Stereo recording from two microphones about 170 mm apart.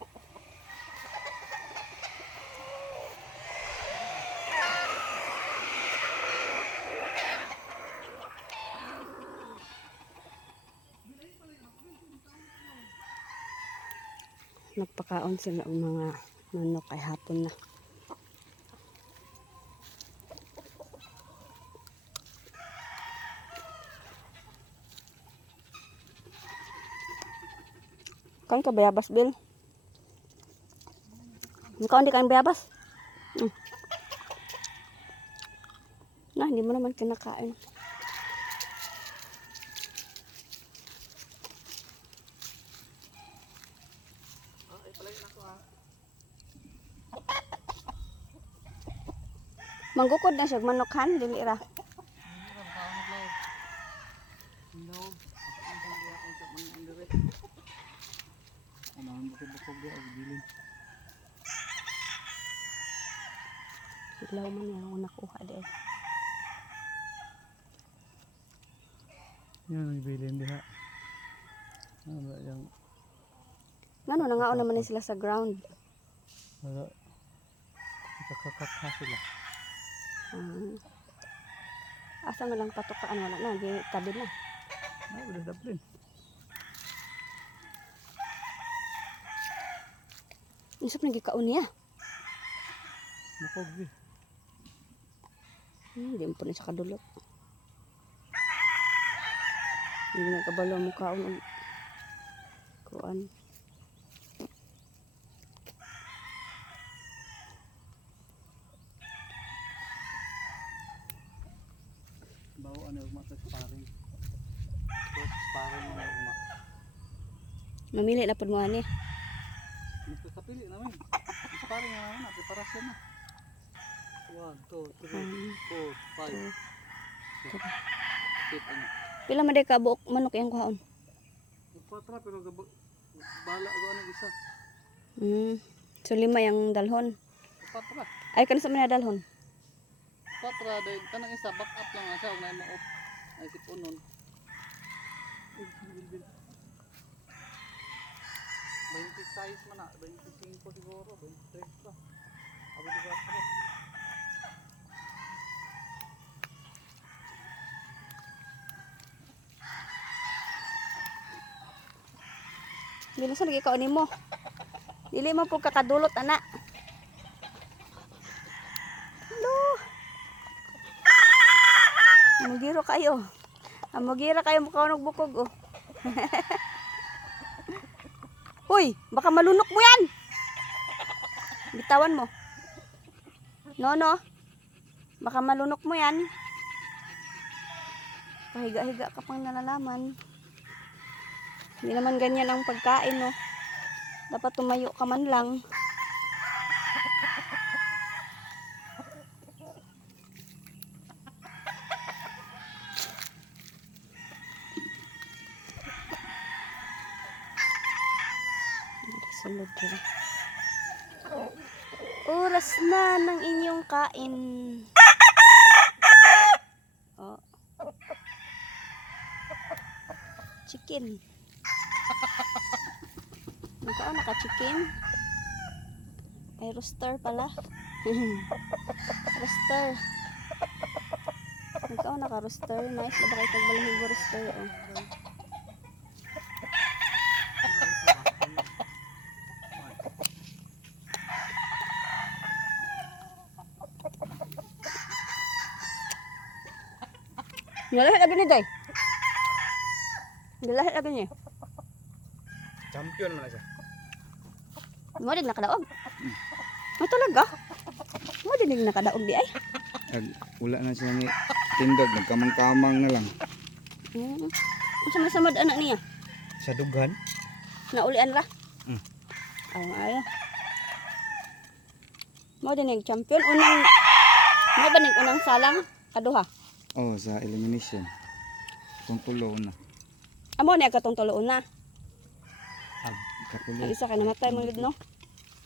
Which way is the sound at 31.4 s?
15° left (ahead or behind).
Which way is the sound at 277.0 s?
50° left (ahead or behind).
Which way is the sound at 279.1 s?
60° left (ahead or behind).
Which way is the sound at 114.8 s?
10° right (ahead or behind).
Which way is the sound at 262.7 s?
60° left (ahead or behind).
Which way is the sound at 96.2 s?
20° left (ahead or behind).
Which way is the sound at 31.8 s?
15° left (ahead or behind).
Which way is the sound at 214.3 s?
5° left (ahead or behind).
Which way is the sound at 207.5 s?
5° right (ahead or behind).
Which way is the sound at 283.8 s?
35° left (ahead or behind).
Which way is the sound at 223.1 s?
25° right (ahead or behind).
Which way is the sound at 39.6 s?
70° right (ahead or behind).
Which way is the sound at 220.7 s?
25° left (ahead or behind).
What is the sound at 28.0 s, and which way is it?
Speech, 20° left (ahead or behind).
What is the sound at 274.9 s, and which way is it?
A woman's voice, 30° left (ahead or behind).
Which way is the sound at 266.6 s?
90° left.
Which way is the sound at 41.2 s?
40° right (ahead or behind).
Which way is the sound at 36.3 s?
15° left (ahead or behind).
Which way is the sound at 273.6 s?
15° right (ahead or behind).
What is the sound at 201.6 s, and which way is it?
Chicken, 10° right (ahead or behind).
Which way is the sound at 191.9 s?
35° left (ahead or behind).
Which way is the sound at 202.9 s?
85° right.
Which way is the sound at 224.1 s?
25° left (ahead or behind).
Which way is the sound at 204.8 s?
5° right (ahead or behind).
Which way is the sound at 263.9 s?
25° left (ahead or behind).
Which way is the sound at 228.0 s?
25° left (ahead or behind).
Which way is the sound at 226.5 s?
30° left (ahead or behind).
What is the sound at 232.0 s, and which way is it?
A woman's voice, 20° left (ahead or behind).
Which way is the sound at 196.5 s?
15° left (ahead or behind).